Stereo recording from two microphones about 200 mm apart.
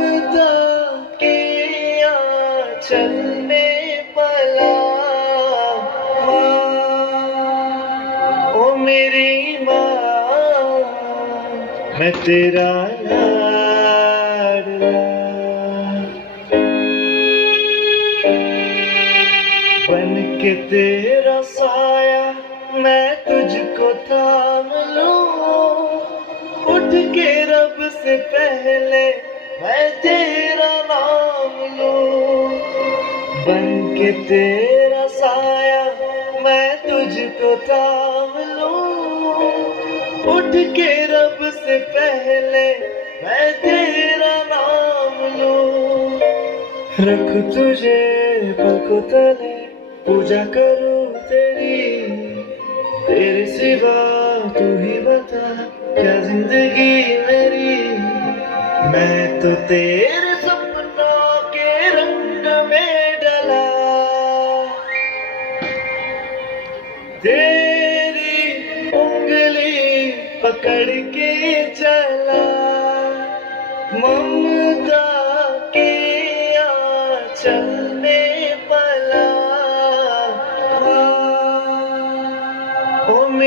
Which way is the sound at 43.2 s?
50° left (ahead or behind).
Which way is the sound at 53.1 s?
55° left (ahead or behind).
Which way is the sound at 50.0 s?
50° left (ahead or behind).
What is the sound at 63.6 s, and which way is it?
Music, 55° left (ahead or behind).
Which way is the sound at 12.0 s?
50° left (ahead or behind).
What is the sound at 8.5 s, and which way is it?
Music, 50° left (ahead or behind).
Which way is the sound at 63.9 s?
30° left (ahead or behind).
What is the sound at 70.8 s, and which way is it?
Music, 50° left (ahead or behind).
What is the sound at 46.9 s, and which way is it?
Music, 50° left (ahead or behind).